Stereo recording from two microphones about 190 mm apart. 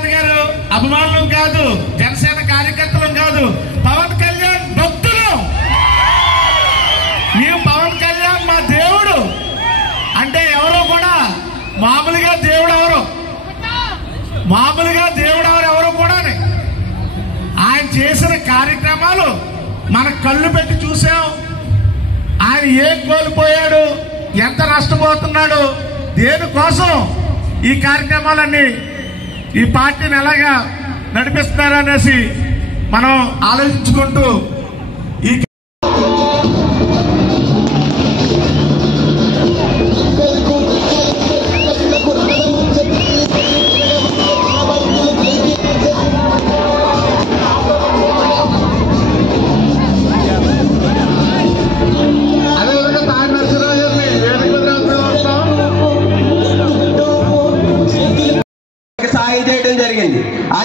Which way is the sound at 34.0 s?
25° right (ahead or behind).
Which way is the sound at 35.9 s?
35° right (ahead or behind).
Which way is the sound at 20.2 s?
30° right (ahead or behind).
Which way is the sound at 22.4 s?
25° right (ahead or behind).